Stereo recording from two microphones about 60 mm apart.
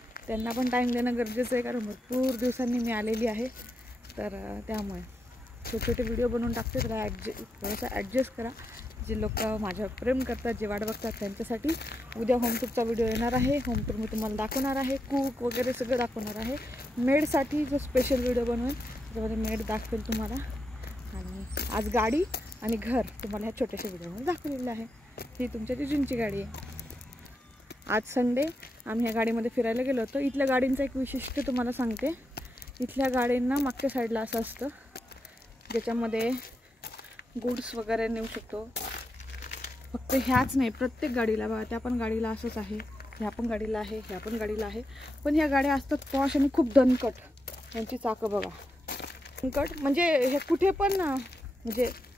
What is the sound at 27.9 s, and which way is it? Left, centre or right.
Speech, right.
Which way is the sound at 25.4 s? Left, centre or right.
Right.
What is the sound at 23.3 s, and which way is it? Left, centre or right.
Speech, right.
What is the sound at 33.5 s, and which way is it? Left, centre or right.
Speech, right.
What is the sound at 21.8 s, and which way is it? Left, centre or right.
Speech, right.